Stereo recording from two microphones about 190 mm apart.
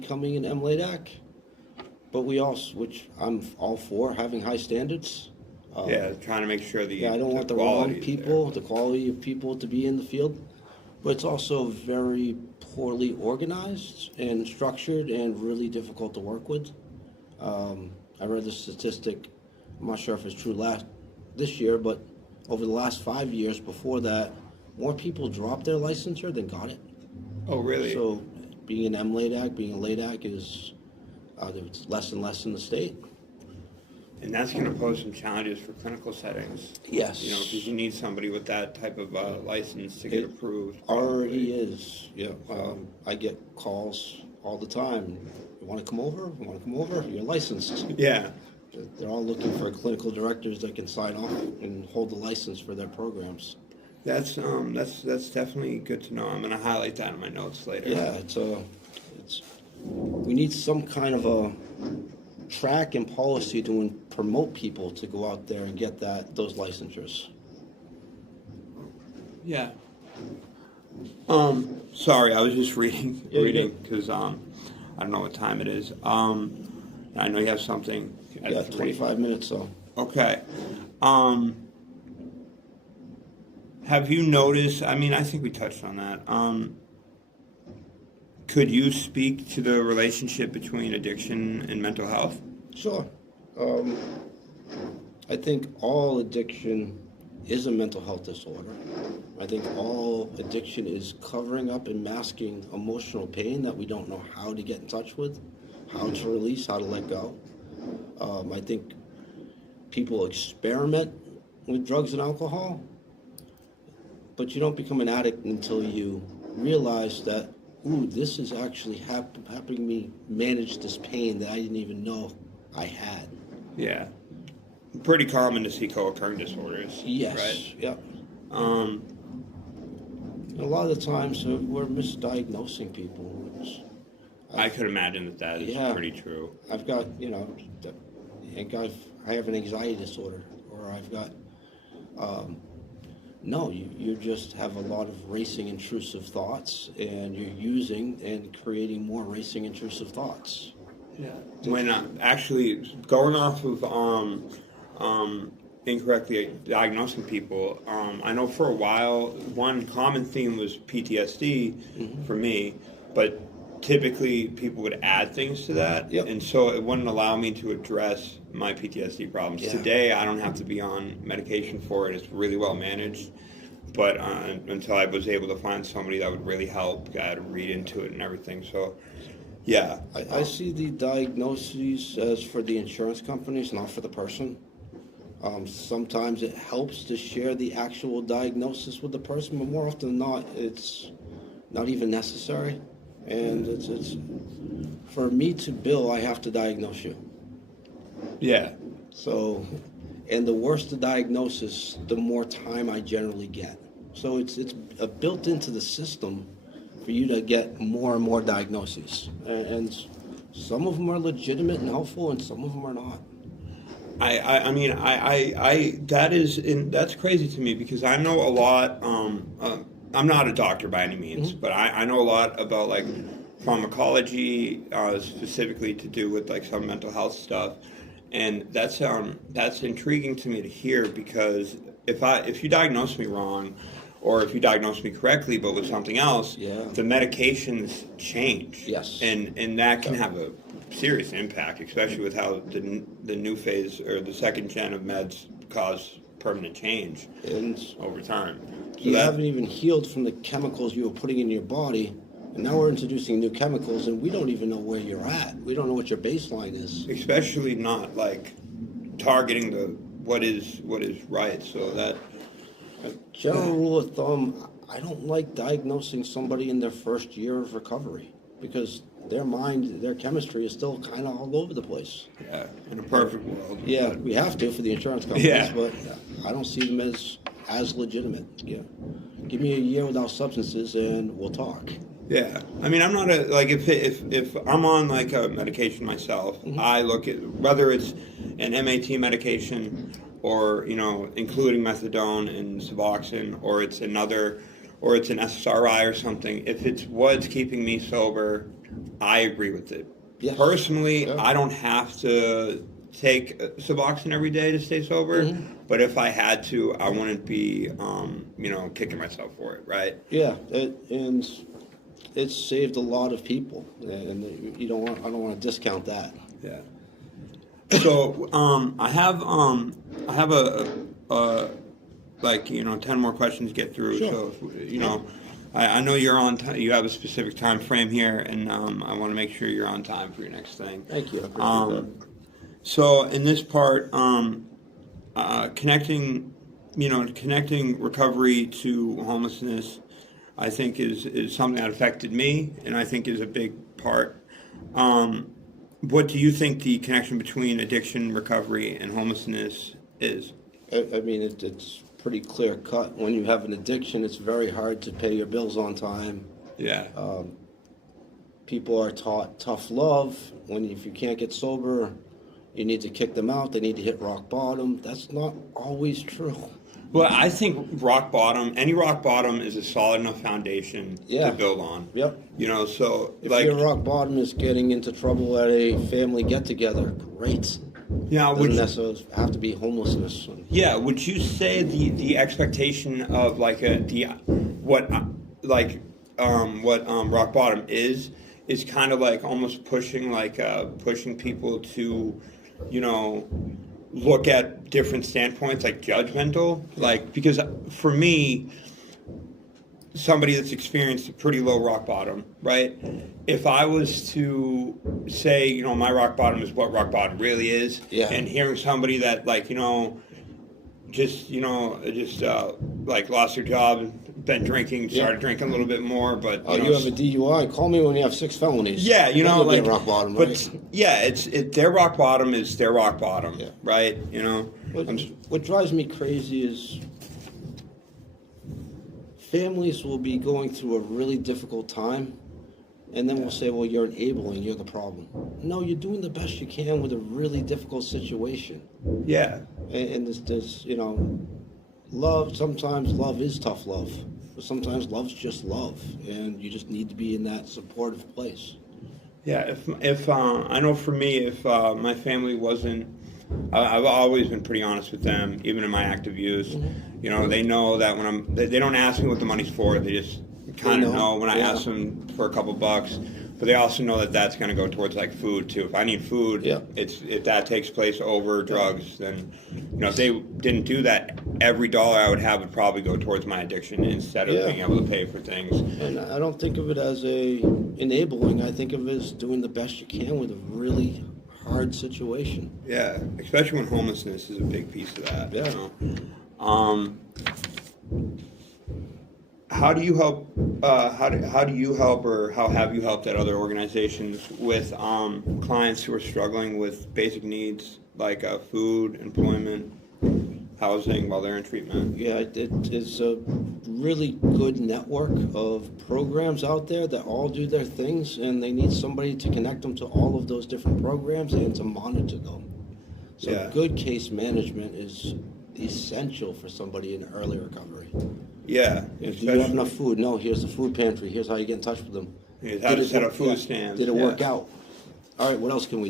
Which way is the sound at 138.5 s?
35° left (ahead or behind).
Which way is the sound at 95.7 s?
35° left (ahead or behind).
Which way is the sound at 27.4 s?
40° right (ahead or behind).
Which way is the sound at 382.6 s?
40° right (ahead or behind).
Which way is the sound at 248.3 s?
50° right (ahead or behind).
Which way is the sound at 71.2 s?
30° right (ahead or behind).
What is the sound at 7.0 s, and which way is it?
Speech, 35° left (ahead or behind).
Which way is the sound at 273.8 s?
35° left (ahead or behind).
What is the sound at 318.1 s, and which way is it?
A man's voice, 35° right (ahead or behind).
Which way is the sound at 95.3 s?
35° left (ahead or behind).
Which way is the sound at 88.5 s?
40° right (ahead or behind).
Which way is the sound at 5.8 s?
45° right (ahead or behind).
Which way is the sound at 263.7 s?
25° left (ahead or behind).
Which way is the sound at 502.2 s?
30° left (ahead or behind).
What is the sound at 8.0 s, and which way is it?
Speech, 35° left (ahead or behind).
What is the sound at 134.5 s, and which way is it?
Speech, 40° right (ahead or behind).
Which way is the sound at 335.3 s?
35° right (ahead or behind).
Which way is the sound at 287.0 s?
35° right (ahead or behind).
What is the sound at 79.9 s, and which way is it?
A man's voice, 35° right (ahead or behind).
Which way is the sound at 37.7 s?
40° right (ahead or behind).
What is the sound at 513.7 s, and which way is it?
Speech, 35° left (ahead or behind).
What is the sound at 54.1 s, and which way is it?
Speech, 40° right (ahead or behind).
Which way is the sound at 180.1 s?
35° left (ahead or behind).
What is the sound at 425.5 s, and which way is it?
A man's voice, 30° left (ahead or behind).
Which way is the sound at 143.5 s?
35° left (ahead or behind).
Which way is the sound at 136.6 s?
35° left (ahead or behind).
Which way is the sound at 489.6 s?
45° right (ahead or behind).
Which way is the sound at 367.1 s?
35° right (ahead or behind).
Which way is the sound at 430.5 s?
35° left (ahead or behind).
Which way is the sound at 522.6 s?
40° right (ahead or behind).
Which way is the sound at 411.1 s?
35° right (ahead or behind).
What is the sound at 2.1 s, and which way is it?
Speech, 35° left (ahead or behind).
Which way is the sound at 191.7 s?
35° left (ahead or behind).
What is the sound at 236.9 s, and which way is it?
A man's voice, 40° right (ahead or behind).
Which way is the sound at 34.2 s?
40° right (ahead or behind).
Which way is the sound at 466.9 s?
35° right (ahead or behind).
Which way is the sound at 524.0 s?
25° left (ahead or behind).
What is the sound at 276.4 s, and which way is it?
A man's voice, 35° left (ahead or behind).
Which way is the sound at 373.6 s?
30° left (ahead or behind).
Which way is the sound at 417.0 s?
30° left (ahead or behind).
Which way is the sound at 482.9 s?
40° right (ahead or behind).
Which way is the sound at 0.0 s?
35° left (ahead or behind).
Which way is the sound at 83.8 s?
35° right (ahead or behind).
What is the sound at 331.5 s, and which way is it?
A man's voice, 30° right (ahead or behind).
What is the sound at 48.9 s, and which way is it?
Speech, 30° left (ahead or behind).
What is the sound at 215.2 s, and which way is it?
A man's voice, 35° right (ahead or behind).